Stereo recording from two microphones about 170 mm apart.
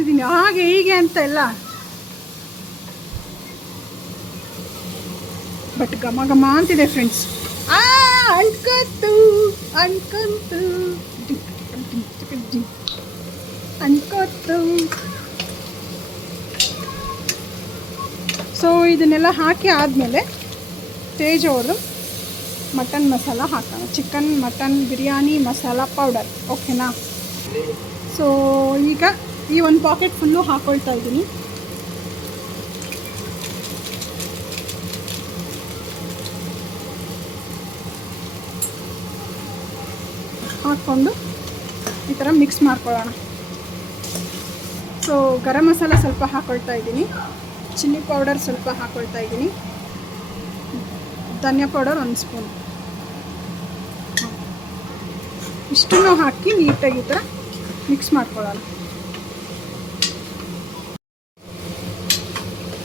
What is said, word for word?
ಹಾಗೆ ಹೀಗೆ ಅಂತ ಇಲ್ಲ, ಬಟ್ ಘಮ ಘಮ ಅಂತಿದೆ ಫ್ರೆಂಡ್ಸ್. ಆ ಅನ್ಕಂತು ಅನ್ಕಂತು ಅನ್ಕಂತು. ಸೊ ಇದನ್ನೆಲ್ಲ ಹಾಕಿ ಆದಮೇಲೆ ತೇಜ್ ಅವರು ಮಟನ್ ಮಸಾಲ ಹಾಕೋಣ, chicken mutton biryani masala powder, ಓಕೆನಾ. ಸೊ ಈಗ ಈ ಒಂದು ಪಾಕೆಟ್ ಫುಲ್ಲು ಹಾಕ್ಕೊಳ್ತಾ ಇದ್ದೀನಿ. ಹಾಕ್ಕೊಂಡು ಈ ಥರ ಮಿಕ್ಸ್ ಮಾಡ್ಕೊಳ್ಳೋಣ. ಸೊ ಗರಂ ಮಸಾಲ ಸ್ವಲ್ಪ ಹಾಕ್ಕೊಳ್ತಾ ಇದ್ದೀನಿ, ಚಿಲ್ಲಿ ಪೌಡರ್ ಸ್ವಲ್ಪ ಹಾಕ್ಕೊಳ್ತಾ ಇದ್ದೀನಿ, ಧನಿಯಾ ಪೌಡರ್ ಒಂದು ಸ್ಪೂನ್, ಇಷ್ಟನ್ನು ಹಾಕಿ ನೀಟಾಗಿ ಈ ಥರ ಮಿಕ್ಸ್ ಮಾಡ್ಕೊಳ್ಳೋಣ.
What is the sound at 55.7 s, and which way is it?
Speech, 5° right (ahead or behind).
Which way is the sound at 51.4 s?
5° right (ahead or behind).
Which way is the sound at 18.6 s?
Centre (ahead or behind).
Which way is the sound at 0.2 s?
5° right (ahead or behind).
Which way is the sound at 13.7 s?
20° right (ahead or behind).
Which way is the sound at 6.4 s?
Centre (ahead or behind).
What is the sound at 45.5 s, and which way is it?
Speech, 10° right (ahead or behind).